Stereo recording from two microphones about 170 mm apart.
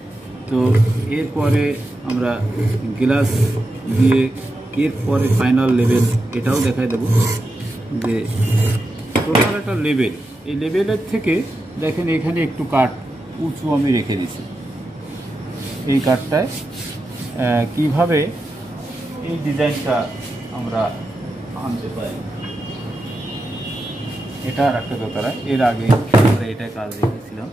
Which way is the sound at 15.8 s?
20° right (ahead or behind).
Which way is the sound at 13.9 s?
20° right (ahead or behind).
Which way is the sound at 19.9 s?
5° right (ahead or behind).